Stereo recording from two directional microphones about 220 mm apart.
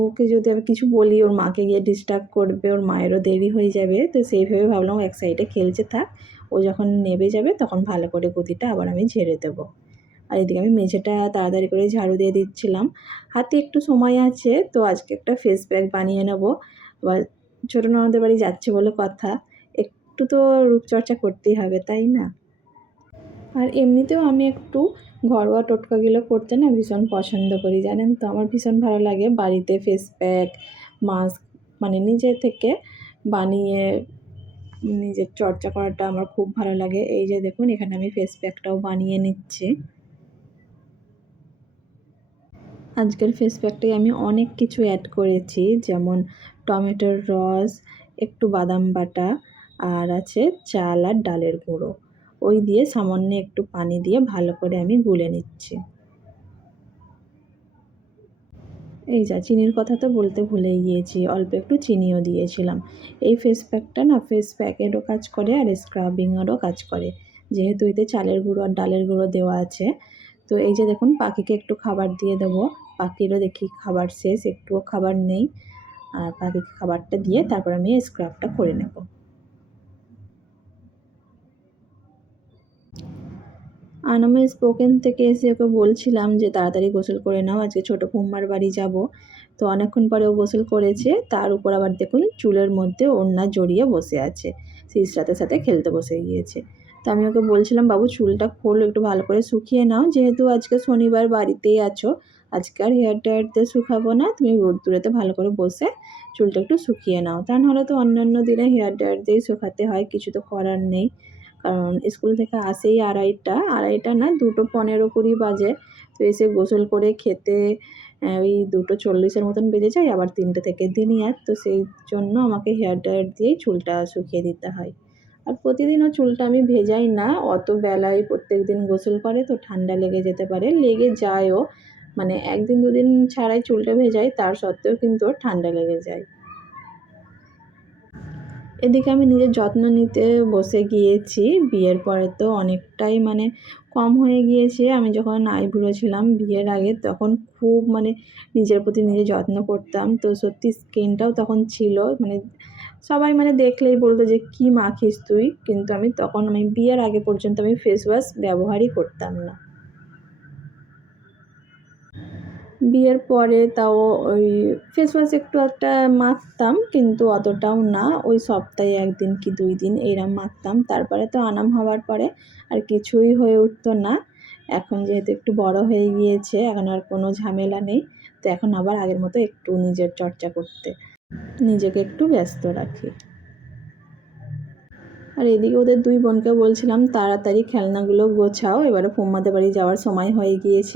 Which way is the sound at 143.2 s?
25° right (ahead or behind).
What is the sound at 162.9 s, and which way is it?
A woman's voice, 25° right (ahead or behind).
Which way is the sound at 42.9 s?
20° right (ahead or behind).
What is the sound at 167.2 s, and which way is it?
Speech, 20° right (ahead or behind).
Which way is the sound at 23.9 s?
25° right (ahead or behind).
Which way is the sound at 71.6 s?
20° right (ahead or behind).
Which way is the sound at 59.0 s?
20° right (ahead or behind).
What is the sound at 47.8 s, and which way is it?
A woman's voice, 20° right (ahead or behind).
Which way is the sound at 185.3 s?
25° right (ahead or behind).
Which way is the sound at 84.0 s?
25° right (ahead or behind).